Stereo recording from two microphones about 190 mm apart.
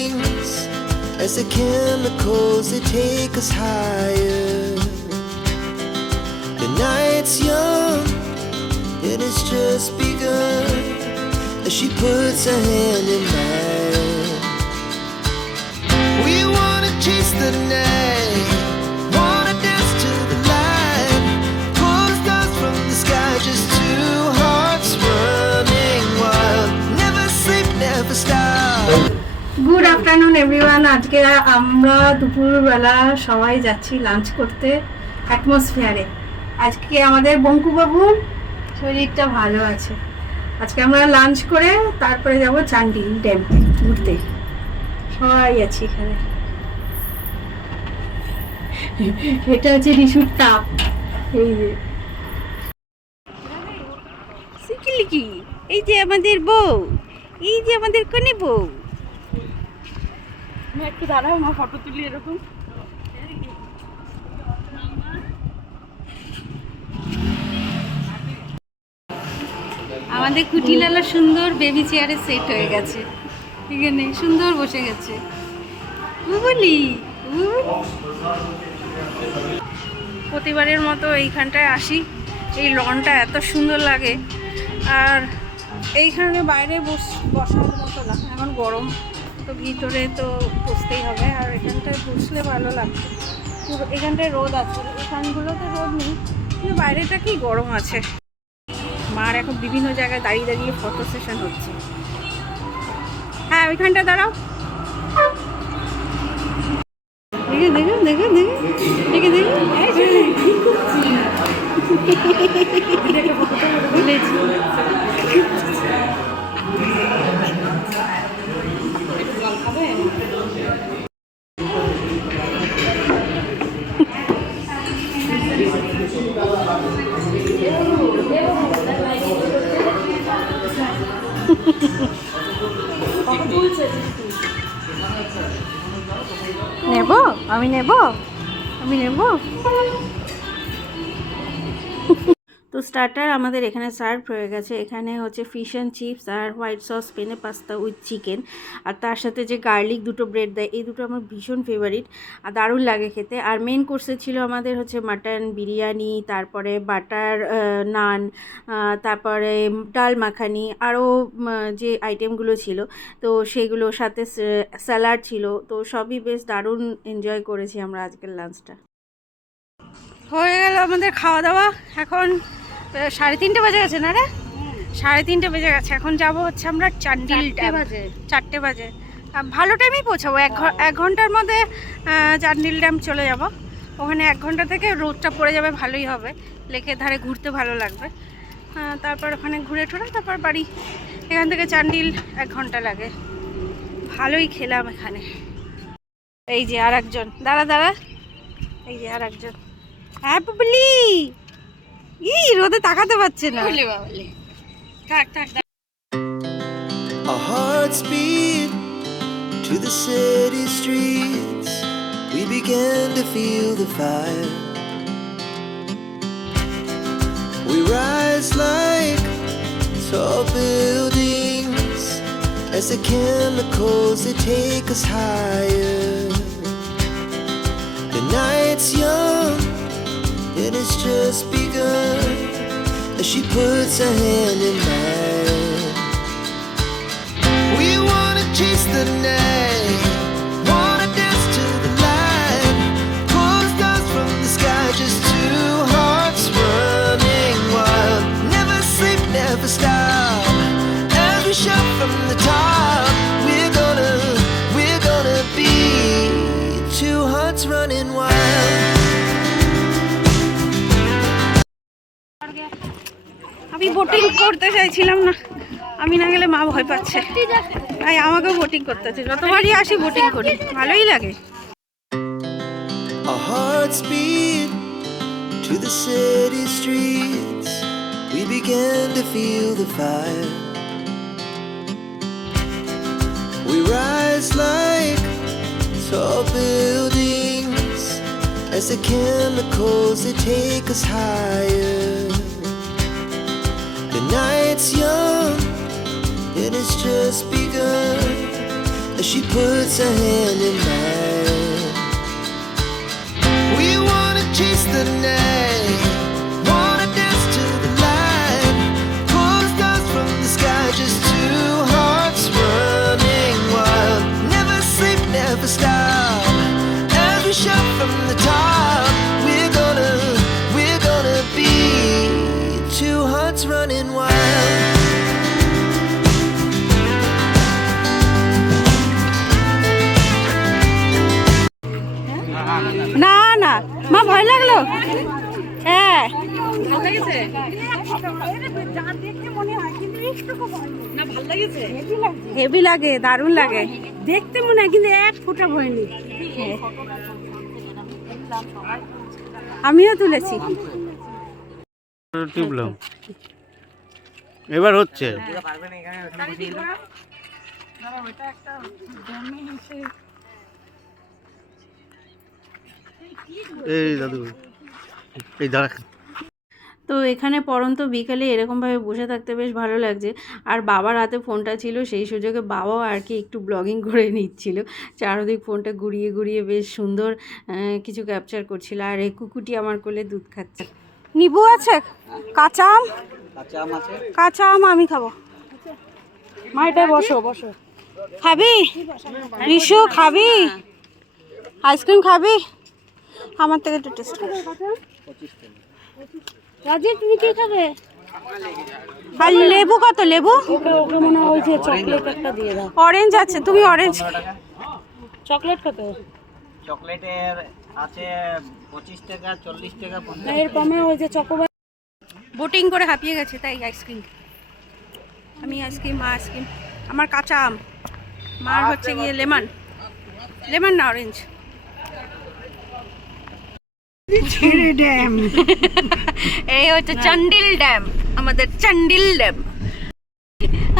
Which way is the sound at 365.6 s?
Centre (ahead or behind).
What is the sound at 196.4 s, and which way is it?
A child's voice, centre (ahead or behind).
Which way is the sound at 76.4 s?
Centre (ahead or behind).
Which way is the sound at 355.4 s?
55° right (ahead or behind).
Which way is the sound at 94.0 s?
10° right (ahead or behind).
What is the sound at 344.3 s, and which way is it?
Speech, 65° right (ahead or behind).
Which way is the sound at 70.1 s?
Centre (ahead or behind).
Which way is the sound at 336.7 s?
50° left (ahead or behind).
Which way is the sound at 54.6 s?
Centre (ahead or behind).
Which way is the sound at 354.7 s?
Centre (ahead or behind).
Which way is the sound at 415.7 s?
10° left (ahead or behind).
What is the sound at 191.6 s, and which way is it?
Speech, centre (ahead or behind).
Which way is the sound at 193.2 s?
30° left (ahead or behind).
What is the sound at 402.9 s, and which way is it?
Speech, 5° right (ahead or behind).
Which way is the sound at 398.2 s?
60° right (ahead or behind).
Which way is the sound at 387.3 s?
40° left (ahead or behind).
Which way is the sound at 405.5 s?
40° left (ahead or behind).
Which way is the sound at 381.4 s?
20° right (ahead or behind).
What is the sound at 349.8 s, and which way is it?
A woman's voice, 10° left (ahead or behind).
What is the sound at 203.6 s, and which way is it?
A woman's voice, 50° right (ahead or behind).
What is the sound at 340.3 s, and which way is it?
Speech, 45° left (ahead or behind).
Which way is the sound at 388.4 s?
5° right (ahead or behind).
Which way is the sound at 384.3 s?
5° left (ahead or behind).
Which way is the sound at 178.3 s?
5° right (ahead or behind).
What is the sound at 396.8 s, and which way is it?
Speech, 20° left (ahead or behind).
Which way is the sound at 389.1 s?
40° left (ahead or behind).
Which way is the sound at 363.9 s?
Centre (ahead or behind).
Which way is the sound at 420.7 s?
5° left (ahead or behind).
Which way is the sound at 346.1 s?
35° right (ahead or behind).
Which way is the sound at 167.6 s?
10° left (ahead or behind).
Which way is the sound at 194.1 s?
5° right (ahead or behind).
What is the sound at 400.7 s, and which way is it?
Speech, 40° left (ahead or behind).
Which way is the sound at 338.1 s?
20° left (ahead or behind).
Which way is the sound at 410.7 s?
35° left (ahead or behind).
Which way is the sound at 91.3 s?
20° right (ahead or behind).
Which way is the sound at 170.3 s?
Centre (ahead or behind).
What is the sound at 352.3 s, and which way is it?
Speech, centre (ahead or behind).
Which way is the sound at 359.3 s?
Centre (ahead or behind).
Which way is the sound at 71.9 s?
Centre (ahead or behind).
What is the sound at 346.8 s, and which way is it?
Speech, 45° right (ahead or behind).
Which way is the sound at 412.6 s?
Centre (ahead or behind).